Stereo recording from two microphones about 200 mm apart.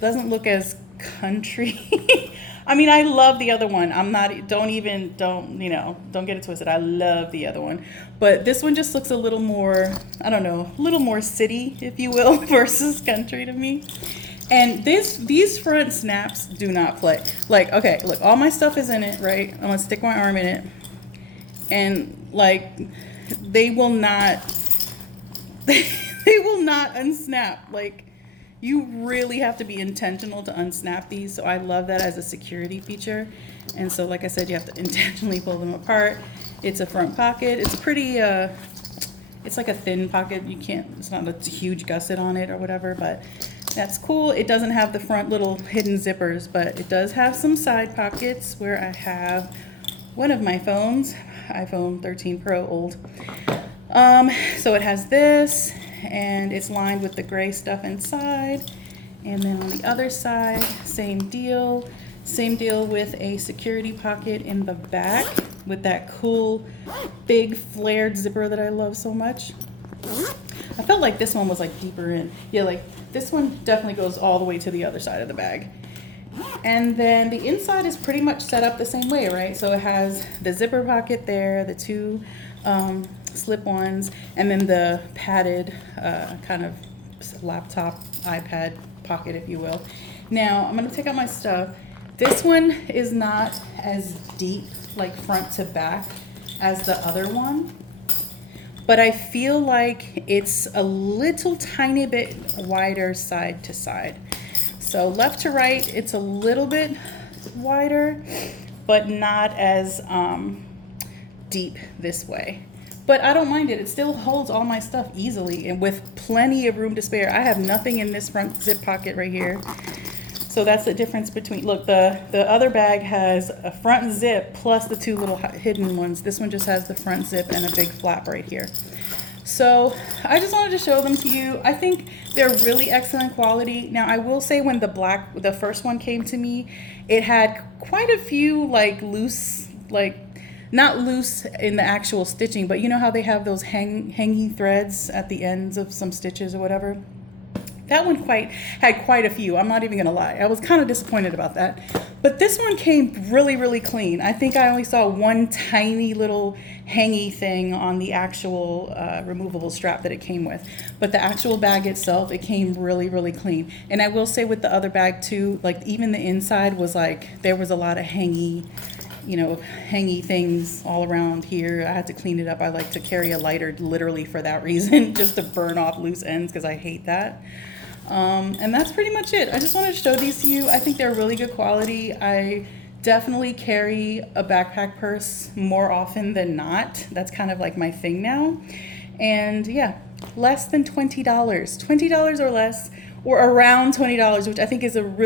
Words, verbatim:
doesn't look as country. I mean, I love the other one. I'm not, don't even, don't, you know, don't get it twisted. I love the other one. But this one just looks a little more, I don't know, a little more city, if you will, versus country to me. And this, these front snaps do not play. Like, okay, look, all my stuff is in it, right? I'm gonna stick my arm in it. And like, they will not, they, they will not unsnap. Like, you really have to be intentional to unsnap these. So I love that as a security feature. And so, like I said, you have to intentionally pull them apart. It's a front pocket. It's pretty, uh, it's like a thin pocket. You can't, it's not a huge gusset on it or whatever, but that's cool. It doesn't have the front little hidden zippers, but it does have some side pockets where I have one of my phones, iPhone thirteen Pro old. Um, so it has this, and it's lined with the gray stuff inside. And then on the other side, same deal. Same deal with a security pocket in the back with that cool big flared zipper that I love so much. I felt like this one was like deeper in. Yeah, like this one definitely goes all the way to the other side of the bag. And then the inside is pretty much set up the same way, right? So it has the zipper pocket there, the two um, slip-ons, and then the padded uh, kind of laptop, iPad pocket, if you will. Now, I'm gonna take out my stuff. This one is not as deep, like front to back, as the other one. But I feel like it's a little tiny bit wider side to side. So left to right, it's a little bit wider, but not as um, deep this way. But I don't mind it. It still holds all my stuff easily and with plenty of room to spare. I have nothing in this front zip pocket right here. So that's the difference between, look, the, the other bag has a front zip plus the two little hidden ones. This one just has the front zip and a big flap right here. So I just wanted to show them to you. I think they're really excellent quality. Now I will say when the black, the first one came to me, it had quite a few like loose, like not loose in the actual stitching, but you know how they have those hang, hanging threads at the ends of some stitches or whatever? That one quite had quite a few. I'm not even gonna lie. I was kind of disappointed about that. But this one came really, really clean. I think I only saw one tiny little hangy thing on the actual uh, removable strap that it came with. But the actual bag itself, it came really, really clean. And I will say with the other bag too, like even the inside was like, there was a lot of hangy, you know, hangy things all around here. I had to clean it up. I like to carry a lighter literally for that reason, just to burn off loose ends because I hate that. Um, and that's pretty much it. I just wanted to show these to you. I think they're really good quality. I definitely carry a backpack purse more often than not. That's kind of like my thing now. And yeah, less than twenty dollars. twenty dollars or less, or around twenty dollars, which I think is a really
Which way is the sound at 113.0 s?
60° left (ahead or behind).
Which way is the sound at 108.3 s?
45° left (ahead or behind).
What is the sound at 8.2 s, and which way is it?
Speech, 60° left (ahead or behind).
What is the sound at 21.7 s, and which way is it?
A woman's voice, 60° left (ahead or behind).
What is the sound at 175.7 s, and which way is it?
A woman's voice, 45° left (ahead or behind).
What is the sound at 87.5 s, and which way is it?
A woman's voice, 65° left (ahead or behind).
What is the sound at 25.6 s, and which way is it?
A woman's voice, 65° left (ahead or behind).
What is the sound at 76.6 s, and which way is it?
A woman's voice, 60° left (ahead or behind).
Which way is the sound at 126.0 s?
55° left (ahead or behind).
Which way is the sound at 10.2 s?
45° left (ahead or behind).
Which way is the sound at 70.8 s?
65° left (ahead or behind).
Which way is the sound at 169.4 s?
60° left (ahead or behind).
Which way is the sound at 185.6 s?
50° left (ahead or behind).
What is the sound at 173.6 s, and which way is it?
A woman's voice, 65° left (ahead or behind).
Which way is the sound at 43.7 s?
60° left (ahead or behind).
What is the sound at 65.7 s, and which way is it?
A woman's voice, 65° left (ahead or behind).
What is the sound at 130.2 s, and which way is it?
A woman's voice, 65° left (ahead or behind).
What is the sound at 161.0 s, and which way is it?
A woman's voice, 65° left (ahead or behind).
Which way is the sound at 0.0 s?
45° left (ahead or behind).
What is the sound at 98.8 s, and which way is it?
A woman's voice, 50° left (ahead or behind).